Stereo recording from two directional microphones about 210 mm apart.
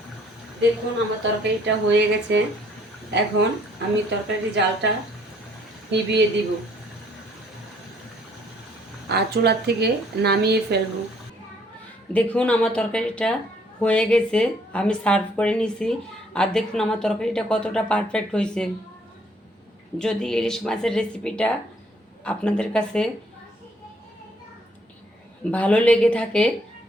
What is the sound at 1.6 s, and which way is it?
Speech, 55° right (ahead or behind).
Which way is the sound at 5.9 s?
55° right (ahead or behind).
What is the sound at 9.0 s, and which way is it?
A woman's voice, 50° right (ahead or behind).